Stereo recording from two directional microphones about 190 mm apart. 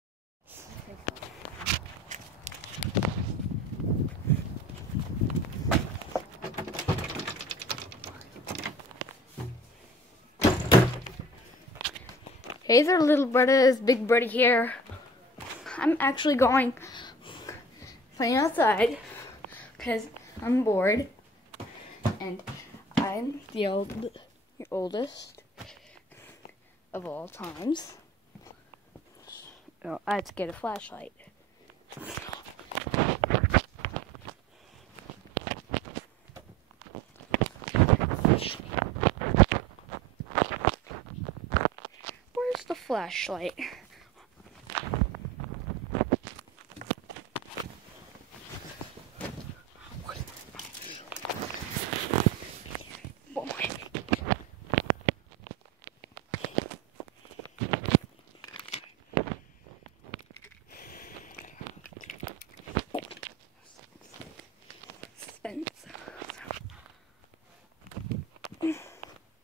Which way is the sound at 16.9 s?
25° left (ahead or behind).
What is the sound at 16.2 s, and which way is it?
A woman's voice, 15° left (ahead or behind).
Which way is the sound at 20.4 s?
15° left (ahead or behind).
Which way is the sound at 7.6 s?
50° right (ahead or behind).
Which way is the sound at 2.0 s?
40° right (ahead or behind).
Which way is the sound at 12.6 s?
20° left (ahead or behind).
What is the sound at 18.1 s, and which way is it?
A woman's voice, 15° left (ahead or behind).